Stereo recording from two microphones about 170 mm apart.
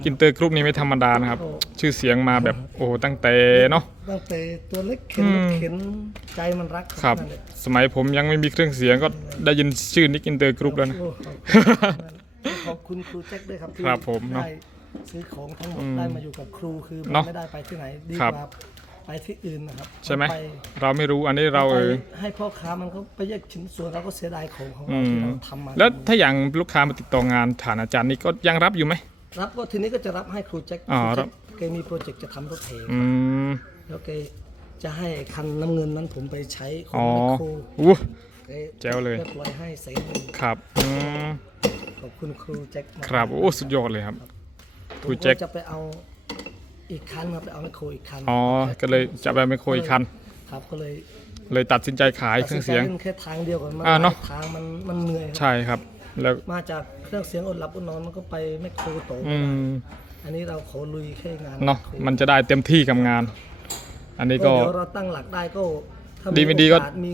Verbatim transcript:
กินเตอร์กรุ๊ปนี้ไม่ธรรมดานะครับชื่อเสียงมาแบบโอ้ตั้งแต่เนาะตั้งแต่ตัวเล็กเข็นเข็นใจมันรักครับสมัยผมยังไม่มีเครื่องเสียงก็ได้ยินชื่อนิกอินเตอร์กรุ๊ปแล้วนะขอบคุณครูแจ็คด้วยครับที่ได้ซื้อของทั้งหมดได้มาอยู่กับครูคือไม่ได้ไปที่ไหนดีกว่าไปที่อื่นนะครับใช่ไหมเราไม่รู้อันนี้เราเออให้พ่อค้ามันก็ไปแยกชิ้นส่วนเราก็เสียดายของของเราที่เราทำมาแล้วถ้าอย่างลูกค้ามาติดต่องานฐานอาจารย์นี่ก็ยังรับอยู่ไหมรับก็ทีนี้ก็จะรับให้ครูแจ็คอ๋อรับแกมีโปรเจกต์จะทำรถเทแล้วแกจะให้คันน้ำเงินนั้นผมไปใช้ของครูอู้แจ๋วเลยปล่อยให้ใส่ครับขอบคุณครูแจ็คครับโอ้สุดยอดเลยครับครูแจ็คจะไปเอาอีกคันครับไปเอาไมโครอีกคันอ๋อก็เลยจะไปไมโครอีกคันครับก็เลยเลยตัดสินใจขายเครื่องเสียงแค่ทางเดียวกันมาทางมันมันเหนื่อยใช่ครับแล้วมาจากเครื่องเสียงอดหลับอดนอนมันก็ไปไมโครโตอันนี้เราขอลุยแค่งานเนาะมันจะได้เต็มที่กับงานอันนี้ก็เดี๋ยวเราตั้งหลักได้ก็ดีไม่ดีก็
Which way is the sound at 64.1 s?
15° right (ahead or behind).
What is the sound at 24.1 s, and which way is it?
Speech, 15° left (ahead or behind).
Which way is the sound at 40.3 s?
5° left (ahead or behind).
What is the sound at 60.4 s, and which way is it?
A man's voice, 10° left (ahead or behind).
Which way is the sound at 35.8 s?
45° left (ahead or behind).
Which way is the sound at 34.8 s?
5° left (ahead or behind).